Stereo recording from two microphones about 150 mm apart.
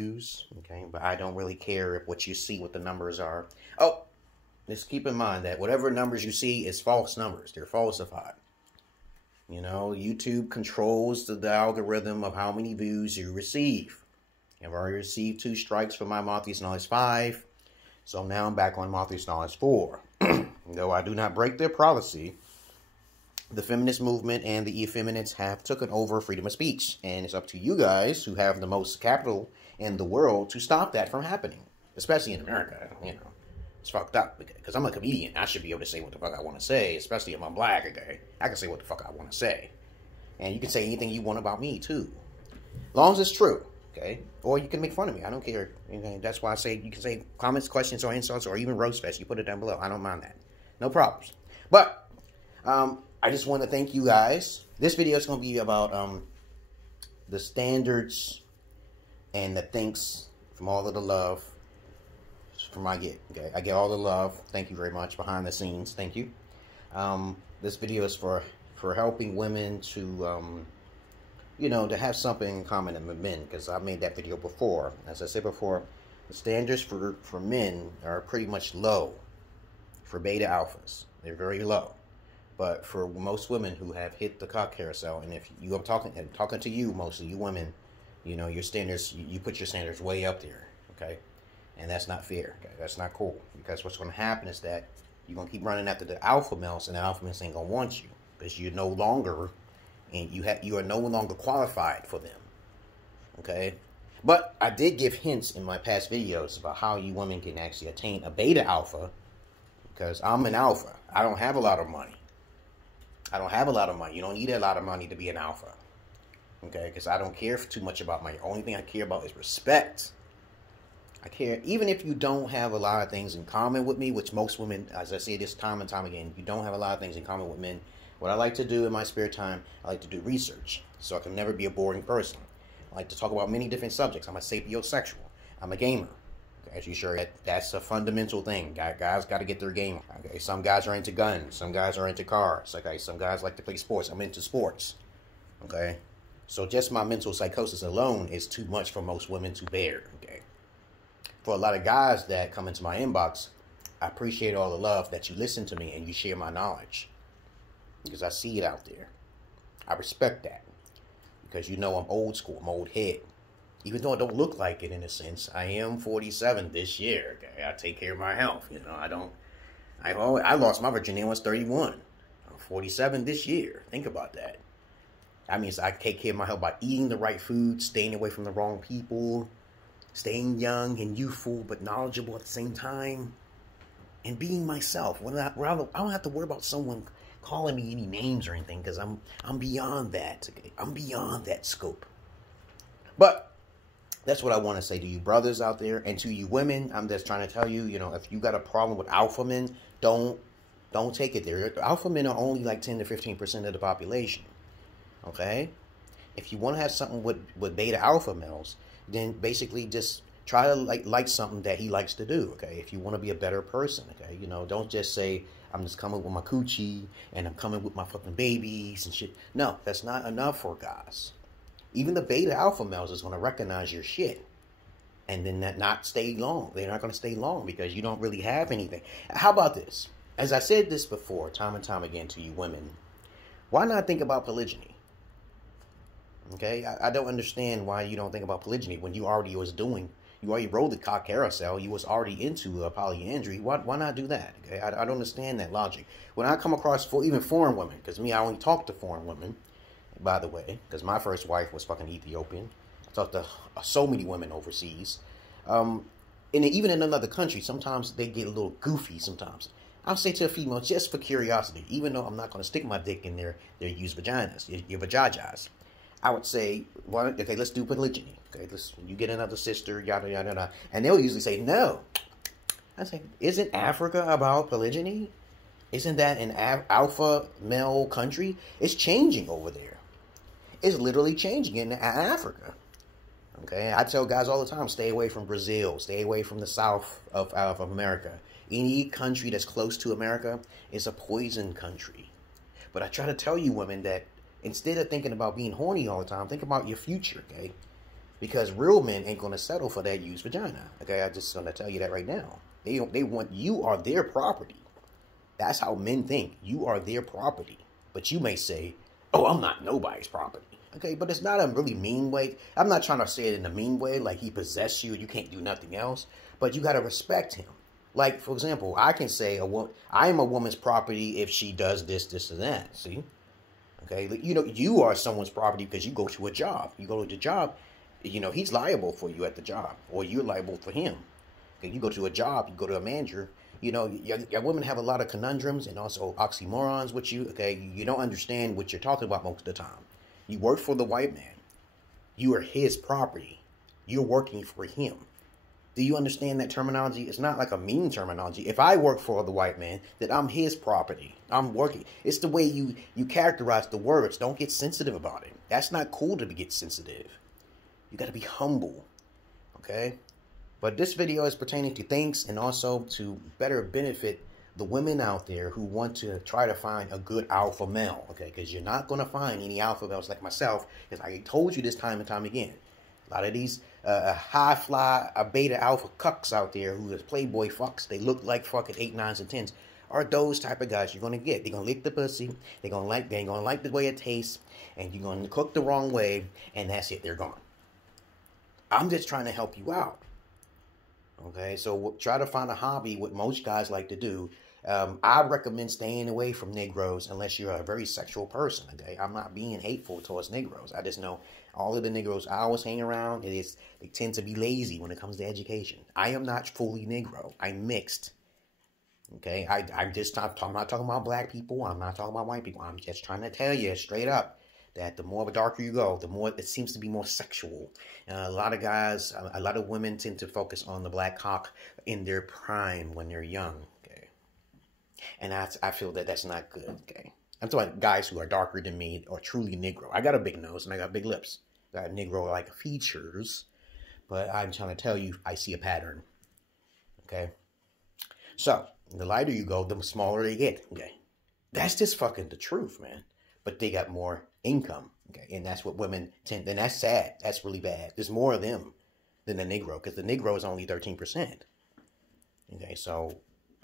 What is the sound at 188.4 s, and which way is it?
Speech, 15° right (ahead or behind).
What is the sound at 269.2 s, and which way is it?
Speech, 20° right (ahead or behind).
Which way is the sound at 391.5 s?
20° right (ahead or behind).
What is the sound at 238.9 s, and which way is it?
Speech, 25° right (ahead or behind).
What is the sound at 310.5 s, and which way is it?
Speech, 25° right (ahead or behind).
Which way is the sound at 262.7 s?
20° right (ahead or behind).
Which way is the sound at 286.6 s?
30° right (ahead or behind).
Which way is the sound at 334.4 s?
25° right (ahead or behind).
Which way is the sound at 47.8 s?
20° right (ahead or behind).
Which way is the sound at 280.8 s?
25° right (ahead or behind).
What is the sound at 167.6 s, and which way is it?
Speech, 25° right (ahead or behind).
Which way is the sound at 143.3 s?
20° right (ahead or behind).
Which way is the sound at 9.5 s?
20° right (ahead or behind).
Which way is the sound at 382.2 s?
20° right (ahead or behind).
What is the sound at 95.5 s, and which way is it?
A man's voice, 20° right (ahead or behind).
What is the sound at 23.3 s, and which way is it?
Speech, 20° right (ahead or behind).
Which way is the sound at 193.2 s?
20° right (ahead or behind).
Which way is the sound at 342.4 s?
20° right (ahead or behind).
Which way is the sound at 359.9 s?
20° right (ahead or behind).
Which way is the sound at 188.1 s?
40° right (ahead or behind).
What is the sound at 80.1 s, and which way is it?
Speech, 15° right (ahead or behind).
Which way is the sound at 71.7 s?
25° right (ahead or behind).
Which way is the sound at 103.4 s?
20° right (ahead or behind).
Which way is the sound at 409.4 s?
20° right (ahead or behind).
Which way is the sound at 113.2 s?
15° right (ahead or behind).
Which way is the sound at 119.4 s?
20° right (ahead or behind).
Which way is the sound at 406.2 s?
20° right (ahead or behind).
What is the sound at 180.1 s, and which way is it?
Speech, 15° right (ahead or behind).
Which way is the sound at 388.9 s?
20° right (ahead or behind).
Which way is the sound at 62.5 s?
35° right (ahead or behind).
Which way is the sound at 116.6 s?
15° right (ahead or behind).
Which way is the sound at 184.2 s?
15° right (ahead or behind).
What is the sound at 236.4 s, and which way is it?
Speech, 20° right (ahead or behind).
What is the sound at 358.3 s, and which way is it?
Speech, 25° right (ahead or behind).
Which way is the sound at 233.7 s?
20° right (ahead or behind).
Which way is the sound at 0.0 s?
20° right (ahead or behind).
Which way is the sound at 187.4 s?
10° right (ahead or behind).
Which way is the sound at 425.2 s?
20° right (ahead or behind).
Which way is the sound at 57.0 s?
25° right (ahead or behind).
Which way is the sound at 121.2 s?
20° right (ahead or behind).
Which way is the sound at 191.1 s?
20° right (ahead or behind).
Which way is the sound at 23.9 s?
20° right (ahead or behind).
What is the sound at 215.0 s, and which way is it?
Speech, 30° right (ahead or behind).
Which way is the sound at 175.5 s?
20° right (ahead or behind).